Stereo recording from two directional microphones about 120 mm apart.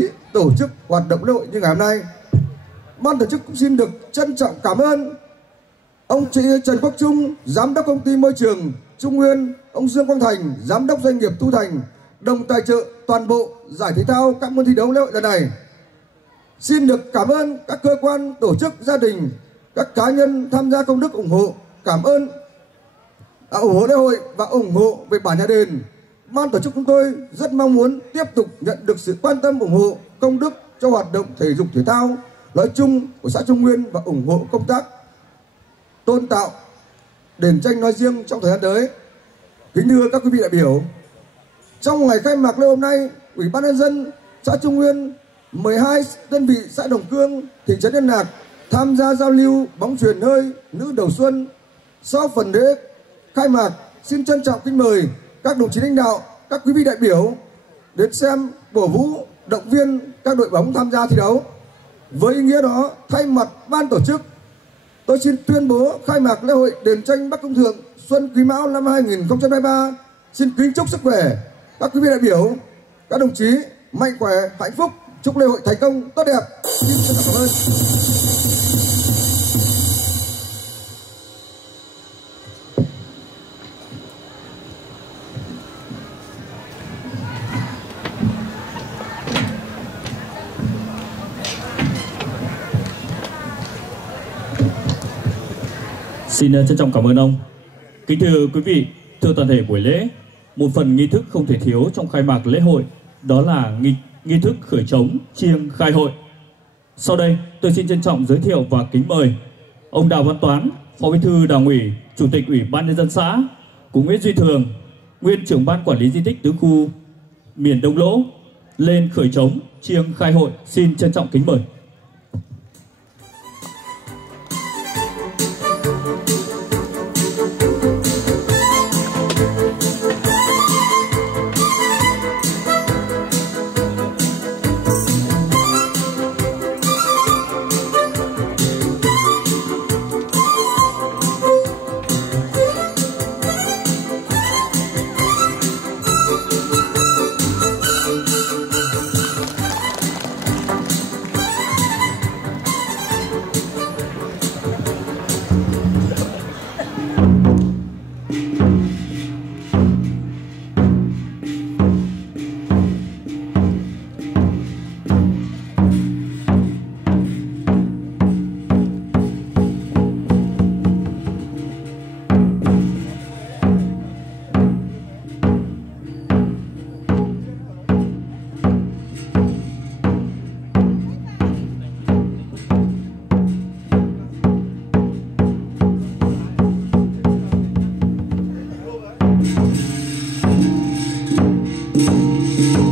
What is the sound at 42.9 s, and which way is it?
A man's voice, 25° right (ahead or behind).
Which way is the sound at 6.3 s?
25° right (ahead or behind).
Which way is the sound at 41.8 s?
25° right (ahead or behind).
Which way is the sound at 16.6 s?
25° right (ahead or behind).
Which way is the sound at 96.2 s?
25° right (ahead or behind).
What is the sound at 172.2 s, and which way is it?
Music, 5° left (ahead or behind).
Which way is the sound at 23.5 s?
25° right (ahead or behind).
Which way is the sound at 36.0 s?
20° right (ahead or behind).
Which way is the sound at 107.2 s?
25° right (ahead or behind).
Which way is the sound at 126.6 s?
25° right (ahead or behind).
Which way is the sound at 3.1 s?
25° right (ahead or behind).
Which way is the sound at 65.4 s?
25° right (ahead or behind).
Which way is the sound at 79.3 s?
25° right (ahead or behind).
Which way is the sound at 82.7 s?
25° right (ahead or behind).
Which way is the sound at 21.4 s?
25° right (ahead or behind).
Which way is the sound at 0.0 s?
25° right (ahead or behind).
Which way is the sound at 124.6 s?
30° left (ahead or behind).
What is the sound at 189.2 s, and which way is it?
Music, centre (ahead or behind).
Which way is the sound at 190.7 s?
55° right (ahead or behind).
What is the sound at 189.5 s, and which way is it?
Music, 15° right (ahead or behind).